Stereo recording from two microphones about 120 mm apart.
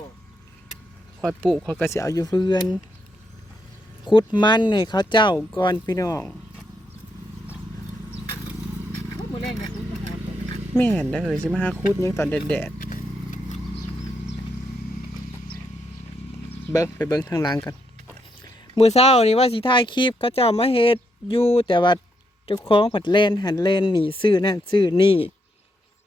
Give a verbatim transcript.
คอยปลูกคอยกระเสียวอยู่เพื่อนขุดมันให้เขาเจ้าก่อนพี่น้องไม่เห็นได้เลยใช่ไหมฮะคุดยังตอนแดดๆเบิ้งไปเบิ้งข้างหลังกันมือเศร้านี่ว่าสีท้ายคลิปเขาเจ้ามาเฮ็ดอยู่แต่ว่าเจ้าของผัดเล่นหันเล่นหนีซื้อนั่นซื้อนี่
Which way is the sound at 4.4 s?
40° left (ahead or behind).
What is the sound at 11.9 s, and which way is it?
Speech, 25° left (ahead or behind).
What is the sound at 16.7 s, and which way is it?
Speech, 30° left (ahead or behind).